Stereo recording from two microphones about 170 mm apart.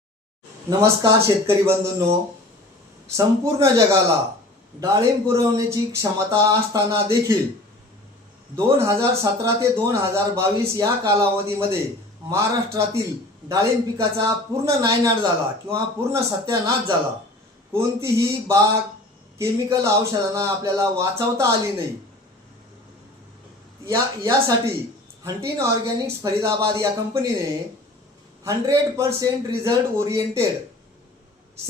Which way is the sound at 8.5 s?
15° right (ahead or behind).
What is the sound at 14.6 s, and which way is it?
Speech, 20° right (ahead or behind).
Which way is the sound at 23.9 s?
20° right (ahead or behind).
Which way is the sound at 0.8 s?
15° right (ahead or behind).